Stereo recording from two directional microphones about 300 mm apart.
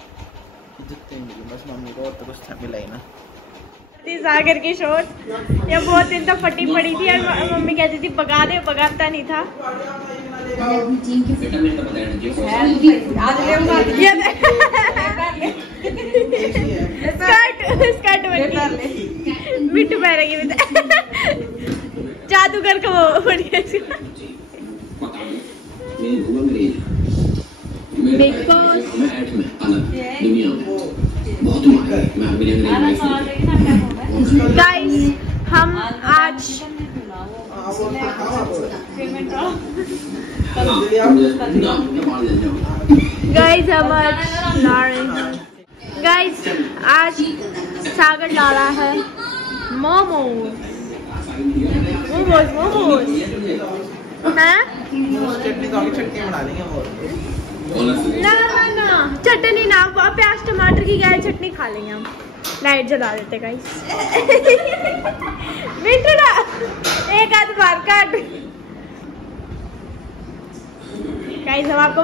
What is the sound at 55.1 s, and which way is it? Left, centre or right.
A woman's voice, centre.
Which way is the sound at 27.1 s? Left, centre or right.
Centre.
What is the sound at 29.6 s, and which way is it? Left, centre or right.
A woman's voice, centre.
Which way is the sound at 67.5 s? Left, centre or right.
Centre.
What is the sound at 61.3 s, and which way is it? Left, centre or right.
A woman's voice, centre.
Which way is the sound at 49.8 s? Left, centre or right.
Centre.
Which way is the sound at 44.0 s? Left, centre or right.
Centre.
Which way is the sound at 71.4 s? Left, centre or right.
Centre.